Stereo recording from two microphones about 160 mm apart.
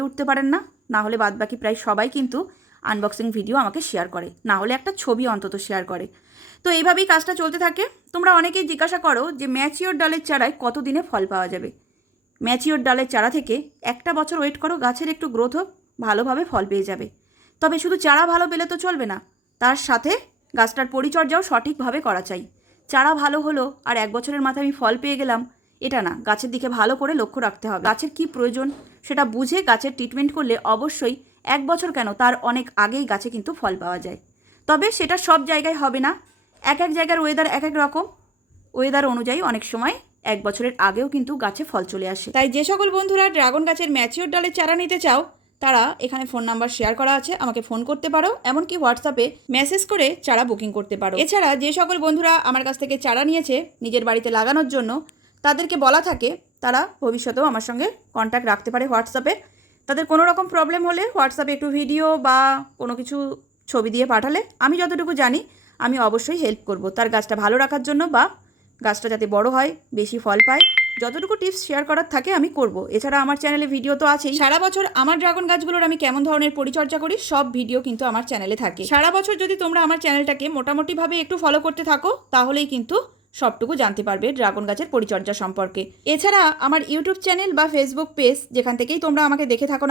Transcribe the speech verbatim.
উঠতে পারেন না, না হলে বাদবাকি প্রায় সবাই কিন্তু আনবক্সিং ভিডিও আমাকে শেয়ার করে, না হলে একটা ছবি অন্তত শেয়ার করে। তো এইভাবেই কাজটা চলতে থাকে। তোমরা অনেকেই জিজ্ঞাসা করো যে ম্যাচিওর ডালের চারায় কত দিনে ফল পাওয়া যাবে। ম্যাচিওর ডালের চারা থেকে একটা বছর ওয়েট করো, গাছের একটু গ্রোথ হোক, ভালোভাবে ফল পেয়ে যাবে। তবে শুধু চারা ভালো পেলে তো চলবে না, তার সাথে গাছটার পরিচর্যাও সঠিকভাবে করা চাই। চারা ভালো হলো আর এক বছরের মাথায় আমি ফল পেয়ে গেলাম, এটা না, গাছের দিকে ভালো করে লক্ষ্য রাখতে হবে। গাছের কি প্রয়োজন সেটা বুঝে গাছের ট্রিটমেন্ট করলে অবশ্যই এক বছর কেন, তার অনেক আগেই গাছে কিন্তু ফল পাওয়া যায়। তবে সেটা সব জায়গায় হবে না, এক এক জায়গার ওয়েদার এক এক রকম, ওয়েদার অনুযায়ী অনেক সময় এক বছরের আগেও কিন্তু গাছে ফল চলে আসে। তাই যে সকল বন্ধুরা ড্রাগন গাছের ম্যাচিওর ডালের চারা নিতে চাও তারা এখানে ফোন নাম্বার শেয়ার করা আছে, আমাকে ফোন করতে পারো, এমনকি হোয়াটসঅ্যাপে মেসেজ করে চারা বুকিং করতে পারো। এছাড়া যে সকল বন্ধুরা আমার কাছ থেকে চারা নিয়েছে নিজের বাড়িতে লাগানোর জন্য, তাদেরকে বলা থাকে তারা ভবিষ্যতেও আমার সঙ্গে কন্ট্যাক্ট রাখতে পারে হোয়াটসঅ্যাপে। তাদের কোনো রকম প্রবলেম হলে হোয়াটসঅ্যাপে একটু ভিডিও বা কোনো কিছু ছবি দিয়ে পাঠালে আমি যতটুকু জানি আমি অবশ্যই হেল্প করব তার গাছটা ভালো রাখার জন্য, বা গাছটা যাতে বড় হয়, বেশি ফল পায়, যতটুকু টিপস শেয়ার করার থাকে আমি করব। এছাড়া আমার চ্যানেলে ভিডিও তো আছেই, সারা বছর আমার ড্রাগন গাছগুলোর আমি কেমন ধরনের পরিচর্যা করি সব ভিডিও কিন্তু আমার চ্যানেলে থাকে। সারা বছর যদি তোমরা আমার চ্যানেলটাকে মোটামুটিভাবে একটু ফলো করতে থাকো তাহলেই কিন্তু সবটুকু জানতে পারবে ড্রাগন গাছের পরিচর্যা সম্পর্কে। এছাড়া আমার ইউটিউব চ্যানেল বা ফেসবুক পেজ, যেখান থেকেই তোমরা আমাকে দেখে থাকো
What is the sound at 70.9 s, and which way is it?
Speech, 20° right (ahead or behind).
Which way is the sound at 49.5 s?
40° right (ahead or behind).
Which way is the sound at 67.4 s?
20° right (ahead or behind).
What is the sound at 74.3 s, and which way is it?
Speech, 35° right (ahead or behind).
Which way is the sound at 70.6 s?
5° right (ahead or behind).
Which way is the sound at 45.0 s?
35° right (ahead or behind).